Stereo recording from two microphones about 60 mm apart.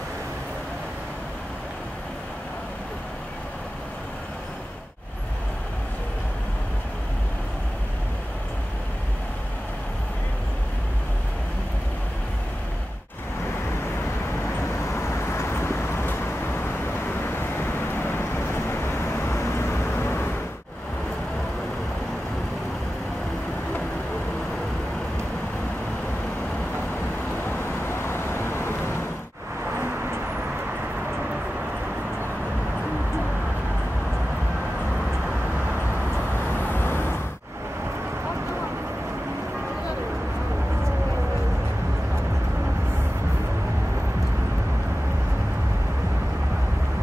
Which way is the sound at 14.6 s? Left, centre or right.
Left.